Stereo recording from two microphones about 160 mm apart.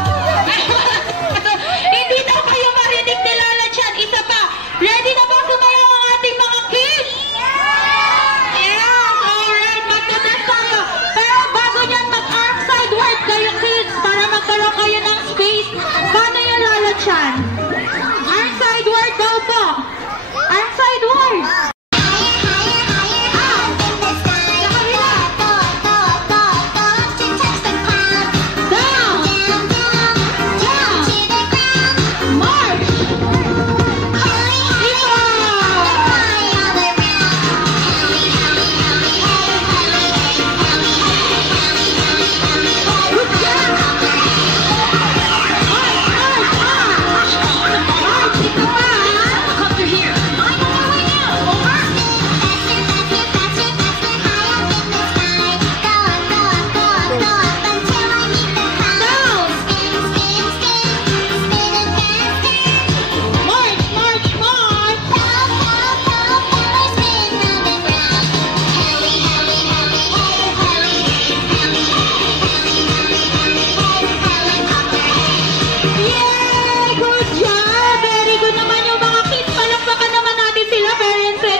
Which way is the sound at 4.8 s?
45° left (ahead or behind).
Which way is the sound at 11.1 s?
15° left (ahead or behind).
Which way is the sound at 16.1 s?
15° left (ahead or behind).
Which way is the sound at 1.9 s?
45° left (ahead or behind).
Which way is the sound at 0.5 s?
45° left (ahead or behind).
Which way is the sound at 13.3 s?
15° left (ahead or behind).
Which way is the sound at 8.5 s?
45° left (ahead or behind).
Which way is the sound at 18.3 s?
20° left (ahead or behind).